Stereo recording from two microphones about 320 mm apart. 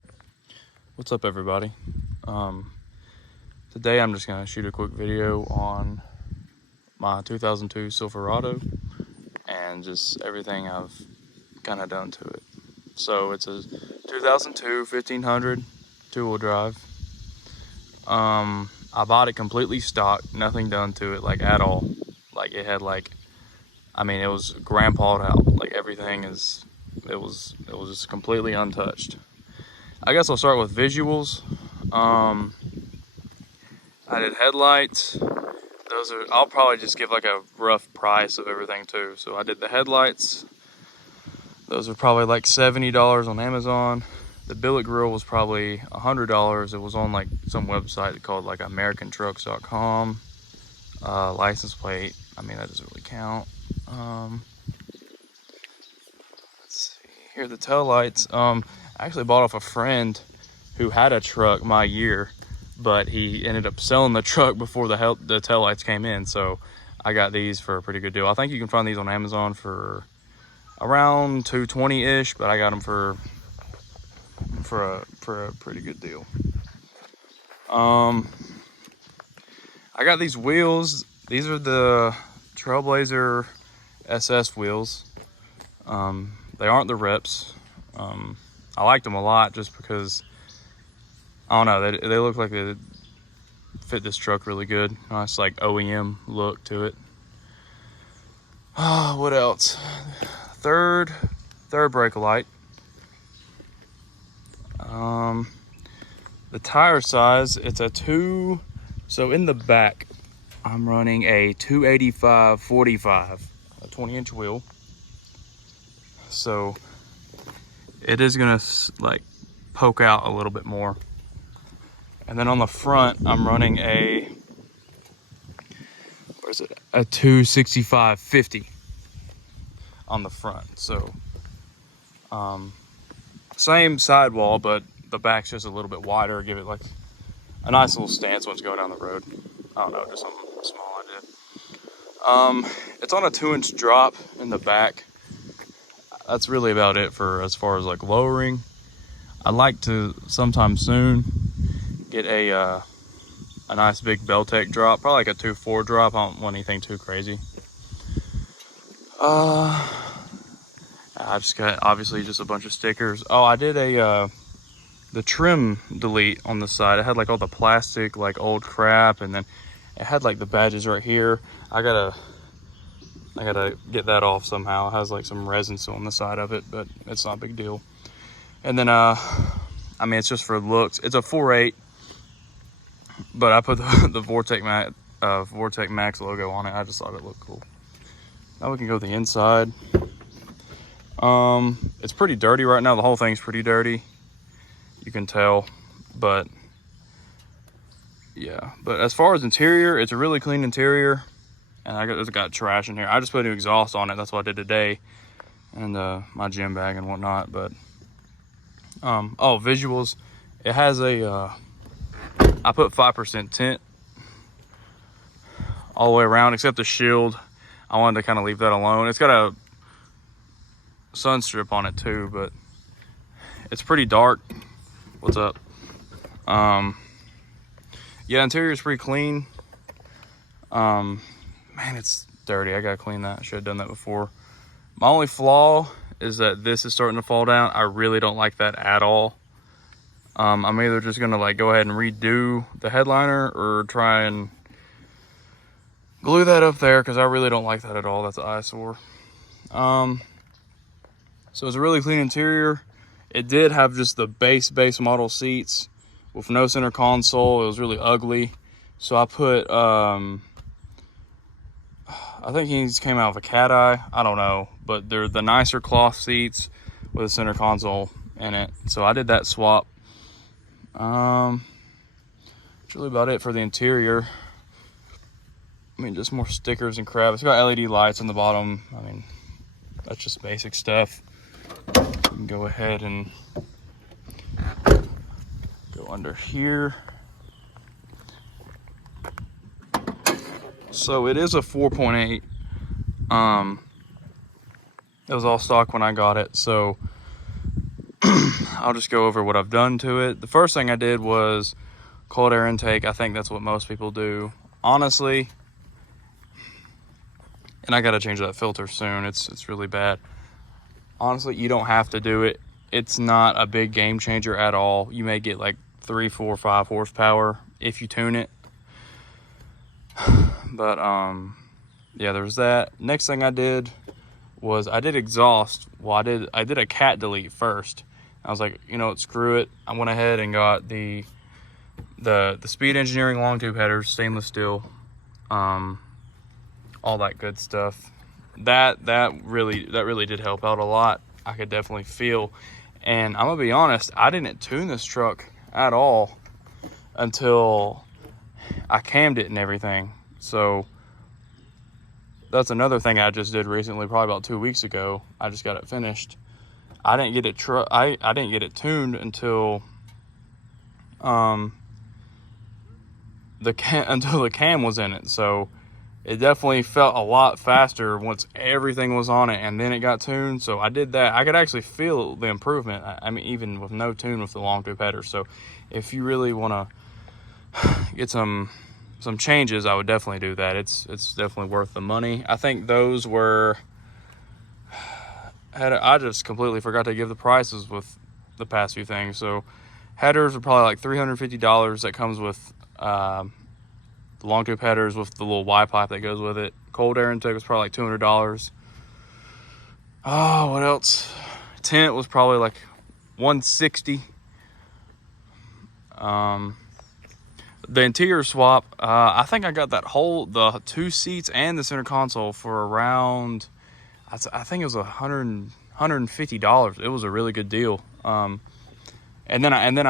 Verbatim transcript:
What's up, everybody? Um, today I'm just gonna shoot a quick video on my two thousand two Silverado and just everything I've kind of done to it. So it's a two thousand two fifteen hundred two-wheel drive. Um, I bought it completely stock, nothing done to it, like at all. Like it had like, I mean, it was grandpa'd out. Like everything is, it was, it was just completely untouched. I guess I'll start with visuals. Um, I did headlights. Those are, I'll probably just give like a rough price of everything too. So I did the headlights. Those were probably like seventy dollars on Amazon. The billet grill was probably one hundred dollars. It was on like some website called like American Trucks dot com. Uh, license plate, I mean, that doesn't really count. Um, let's see, here are the tail lights. Um, I actually bought off a friend who had a truck my year, but he ended up selling the truck before the hel the tail lights came in. So I got these for a pretty good deal. I think you can find these on Amazon for around two twenty ish, but I got them for for a for a pretty good deal. Um, I got these wheels. These are the Trailblazer S S wheels. Um, they aren't the Reps. Um, I liked them a lot just because, I don't know, they, they look like they fit this truck really good. Nice like O E M look to it. Ah, what else? Third, third brake light. Um, the tire size, it's a two, so in the back, I'm running a two eighty-five forty-five, a twenty inch wheel. So it is gonna like poke out a little bit more. And then on the front, I'm running a, where's it? A two sixty-five fifty on the front. So um, same sidewall, but the back's just a little bit wider. Give it like a nice little stance once you go down the road. I don't know, just something small I did. Um, it's on a two inch drop in the back. That's really about it for as far as like lowering. I'd like to sometime soon get a uh, a nice big Beltec drop, probably like a two four drop. I don't want anything too crazy. Uh, I just got obviously just a bunch of stickers. Oh, I did a uh, the trim delete on the side. It had like all the plastic, like old crap, and then it had like the badges right here. I gotta, I gotta get that off somehow. It has like some resin still on the side of it, but it's not a big deal. And then, uh, I mean, it's just for looks. It's a four eight, but I put the, the Vortec Max, uh, Vortec Max logo on it. I just thought it looked cool. Now we can go to the inside. Um, it's pretty dirty right now. The whole thing's pretty dirty. You can tell, but yeah. But as far as interior, it's a really clean interior. And I got, it's got trash in here. I just put new exhaust on it. That's what I did today. And uh, my gym bag and whatnot. But, um, oh, visuals. It has a, uh, I put five percent tint all the way around except the shield. I wanted to kind of leave that alone. It's got a sun strip on it too, but it's pretty dark. What's up? Um, yeah, interior is pretty clean. Um, man, it's dirty. I gotta clean that. I should have done that before. My only flaw is that this is starting to fall down. I really don't like that at all. Um, I'm either just gonna like go ahead and redo the headliner or try and glue that up there, because I really don't like that at all. That's an eyesore. Um, so it's a really clean interior. It did have just the base base model seats with no center console. It was really ugly. So I put, um, I think these came out of a cat eye. I don't know, but they're the nicer cloth seats with a center console in it. So I did that swap. Um, that's really about it for the interior. I mean, just more stickers and crap. It's got L E D lights on the bottom. I mean, that's just basic stuff. You can go ahead and go under here. So it is a four point eight. Um, it was all stock when I got it. So I'll just go over what I've done to it. The first thing I did was cold air intake. I think that's what most people do. Honestly, and I got to change that filter soon. It's it's really bad. Honestly, you don't have to do it. It's not a big game changer at all. You may get like three, four, five horsepower if you tune it. But um, yeah, there's that. Next thing I did was I did exhaust. Well, I did I did a cat delete first. I was like, you know what, screw it. I went ahead and got the the the Speed Engineering long tube headers, stainless steel, um, all that good stuff. That that really that really did help out a lot. I could definitely feel. And I'm gonna be honest, I didn't tune this truck at all until I cammed it and everything. So that's another thing I just did recently, probably about two weeks ago. I just got it finished. I didn't get it tr I, I didn't get it tuned until um the cam until the cam was in it. So it definitely felt a lot faster once everything was on it and then it got tuned. So I did that. I could actually feel the improvement. I, I mean, even with no tune with the long tube header. So if you really want to get some some changes, I would definitely do that. It's it's definitely worth the money. I think those were had I just completely forgot to give the prices with the past few things. So headers are probably like three hundred fifty dollars. That comes with um, the long tube headers with the little Y pipe that goes with it. Cold air intake was probably like two hundred dollars. Oh, what else? Tent was probably like one hundred sixty dollars. Um, the interior swap, uh, I think I got that whole, the two seats and the center console for around, I think it was a hundred, one hundred fifty dollars. It was a really good deal. Um, and then I, and then I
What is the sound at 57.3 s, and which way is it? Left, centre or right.
Speech, centre.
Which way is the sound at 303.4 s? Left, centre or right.
Centre.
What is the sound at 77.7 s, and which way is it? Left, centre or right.
Speech, centre.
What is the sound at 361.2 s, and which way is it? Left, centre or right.
Speech, centre.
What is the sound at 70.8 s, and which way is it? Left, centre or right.
Speech, centre.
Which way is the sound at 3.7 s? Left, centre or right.
Centre.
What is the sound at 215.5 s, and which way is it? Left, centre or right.
Speech, centre.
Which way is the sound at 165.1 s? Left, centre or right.
Centre.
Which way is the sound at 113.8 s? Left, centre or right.
Centre.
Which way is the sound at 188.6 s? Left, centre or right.
Centre.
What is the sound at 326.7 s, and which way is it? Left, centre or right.
Speech, centre.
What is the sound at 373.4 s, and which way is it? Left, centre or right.
Speech, centre.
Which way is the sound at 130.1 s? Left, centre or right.
Centre.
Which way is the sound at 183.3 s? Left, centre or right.
Centre.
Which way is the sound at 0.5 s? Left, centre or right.
Centre.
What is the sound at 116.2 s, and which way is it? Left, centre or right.
Speech, centre.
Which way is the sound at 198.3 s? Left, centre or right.
Centre.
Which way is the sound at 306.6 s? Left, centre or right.
Centre.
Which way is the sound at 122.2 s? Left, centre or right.
Centre.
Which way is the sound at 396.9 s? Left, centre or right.
Centre.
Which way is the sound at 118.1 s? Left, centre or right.
Centre.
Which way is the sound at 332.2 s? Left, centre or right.
Centre.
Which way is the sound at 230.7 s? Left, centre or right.
Centre.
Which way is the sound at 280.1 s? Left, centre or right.
Centre.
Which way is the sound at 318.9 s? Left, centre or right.
Centre.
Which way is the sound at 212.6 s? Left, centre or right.
Centre.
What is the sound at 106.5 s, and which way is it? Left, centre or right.
Speech, centre.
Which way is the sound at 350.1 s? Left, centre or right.
Centre.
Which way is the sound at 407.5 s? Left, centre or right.
Centre.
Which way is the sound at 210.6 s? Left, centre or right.
Centre.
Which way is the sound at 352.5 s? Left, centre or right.
Centre.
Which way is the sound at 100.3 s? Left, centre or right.
Centre.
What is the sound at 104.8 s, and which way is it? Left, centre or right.
Speech, centre.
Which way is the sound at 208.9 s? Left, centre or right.
Centre.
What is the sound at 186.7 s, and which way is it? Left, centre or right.
Speech, centre.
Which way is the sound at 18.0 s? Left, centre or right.
Centre.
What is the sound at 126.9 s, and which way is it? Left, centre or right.
Speech, left.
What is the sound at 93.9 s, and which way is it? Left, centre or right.
Speech, centre.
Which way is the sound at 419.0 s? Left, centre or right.
Centre.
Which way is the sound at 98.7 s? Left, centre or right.
Centre.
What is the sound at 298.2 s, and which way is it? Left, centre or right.
Throat clearing, centre.